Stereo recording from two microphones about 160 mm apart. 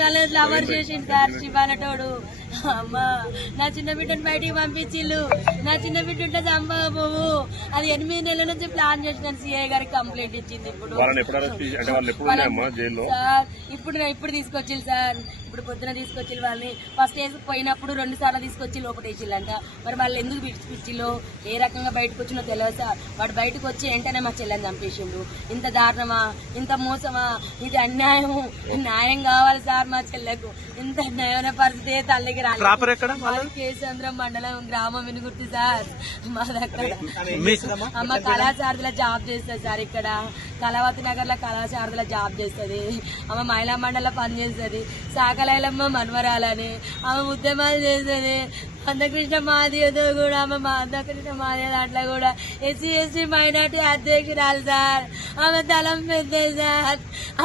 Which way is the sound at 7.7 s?
30° right (ahead or behind).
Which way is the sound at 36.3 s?
5° right (ahead or behind).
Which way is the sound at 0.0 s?
35° right (ahead or behind).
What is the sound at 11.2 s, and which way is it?
Speech, 90° right.